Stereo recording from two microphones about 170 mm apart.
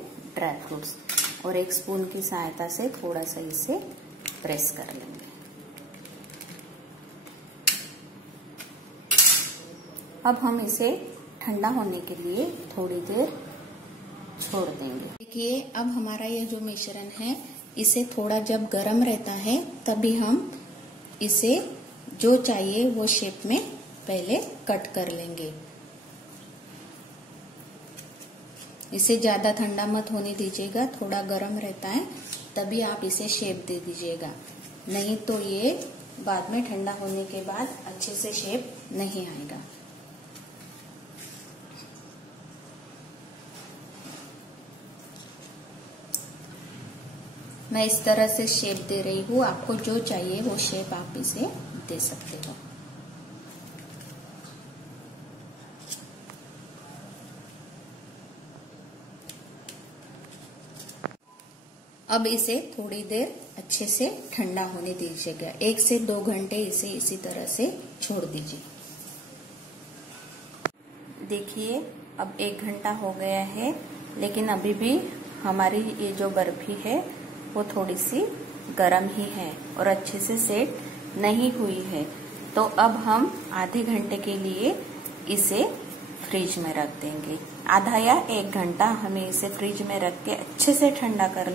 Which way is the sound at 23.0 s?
50° left (ahead or behind).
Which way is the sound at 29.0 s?
55° left (ahead or behind).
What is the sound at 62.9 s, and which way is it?
A woman's voice, 50° left (ahead or behind).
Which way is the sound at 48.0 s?
60° left (ahead or behind).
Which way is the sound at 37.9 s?
45° left (ahead or behind).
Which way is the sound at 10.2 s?
15° right (ahead or behind).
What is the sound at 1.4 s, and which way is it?
A woman's voice, 20° right (ahead or behind).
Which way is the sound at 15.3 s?
50° left (ahead or behind).